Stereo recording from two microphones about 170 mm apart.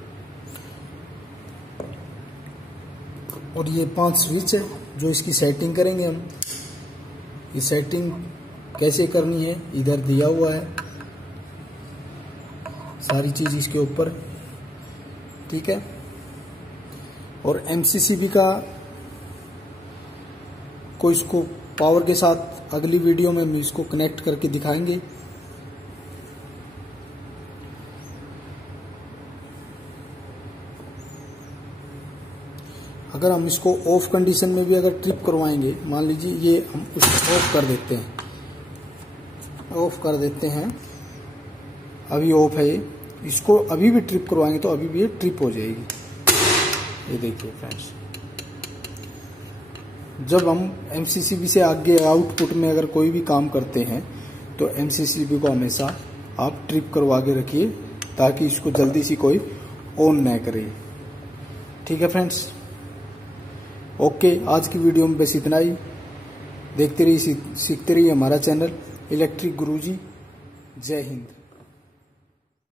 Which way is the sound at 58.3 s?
10° left (ahead or behind).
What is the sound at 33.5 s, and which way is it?
Speech, 35° left (ahead or behind).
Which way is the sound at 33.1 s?
25° left (ahead or behind).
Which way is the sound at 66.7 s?
20° left (ahead or behind).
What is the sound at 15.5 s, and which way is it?
Speech, 20° left (ahead or behind).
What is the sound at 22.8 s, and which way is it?
Speech, 30° left (ahead or behind).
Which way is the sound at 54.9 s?
15° left (ahead or behind).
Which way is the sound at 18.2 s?
20° left (ahead or behind).